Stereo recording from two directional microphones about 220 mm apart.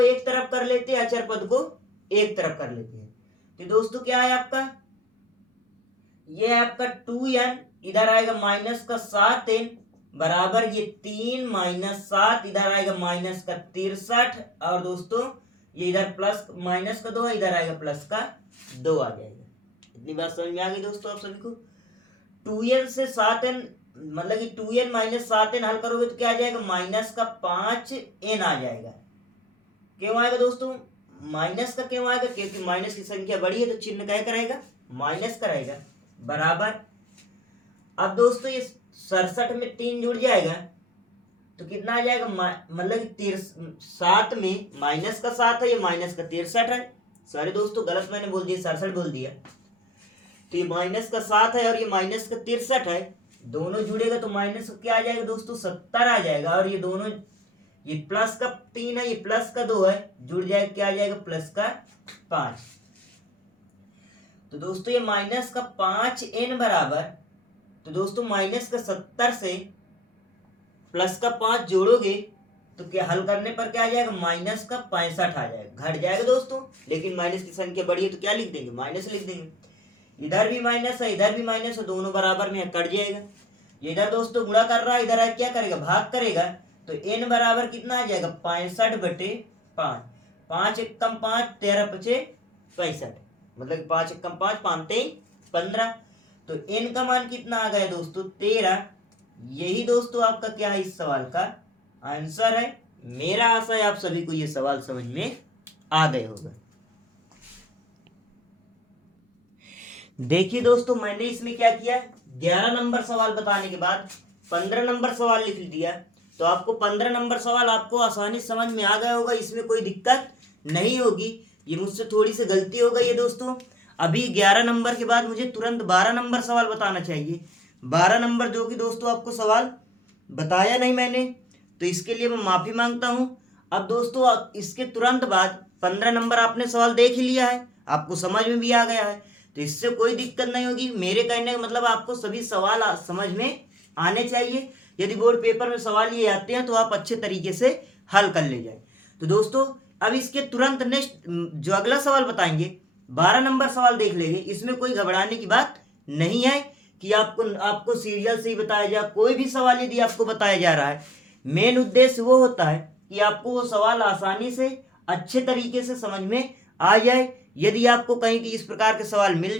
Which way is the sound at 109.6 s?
35° right (ahead or behind).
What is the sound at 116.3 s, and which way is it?
Speech, 25° left (ahead or behind).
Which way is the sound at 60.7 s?
15° left (ahead or behind).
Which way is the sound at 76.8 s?
25° left (ahead or behind).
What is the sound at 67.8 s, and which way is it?
Speech, 15° left (ahead or behind).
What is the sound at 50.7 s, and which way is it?
Speech, 25° left (ahead or behind).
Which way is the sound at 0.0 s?
15° left (ahead or behind).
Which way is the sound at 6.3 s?
20° left (ahead or behind).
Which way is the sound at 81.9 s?
25° left (ahead or behind).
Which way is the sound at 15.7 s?
15° left (ahead or behind).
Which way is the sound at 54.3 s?
15° left (ahead or behind).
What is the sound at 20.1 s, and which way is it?
Speech, 30° left (ahead or behind).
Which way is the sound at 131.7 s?
Centre (ahead or behind).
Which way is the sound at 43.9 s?
25° left (ahead or behind).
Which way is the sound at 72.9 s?
15° left (ahead or behind).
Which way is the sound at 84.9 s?
15° left (ahead or behind).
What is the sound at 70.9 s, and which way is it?
A man's voice, 25° left (ahead or behind).